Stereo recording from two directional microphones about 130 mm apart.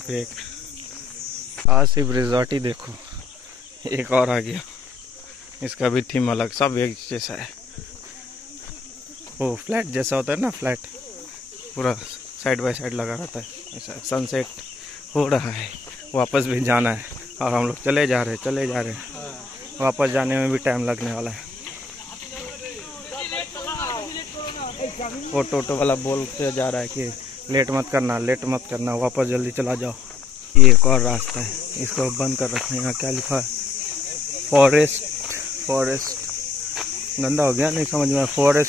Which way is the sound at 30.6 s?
Centre (ahead or behind).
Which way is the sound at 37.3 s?
15° right (ahead or behind).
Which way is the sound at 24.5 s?
60° left (ahead or behind).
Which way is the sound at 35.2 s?
20° right (ahead or behind).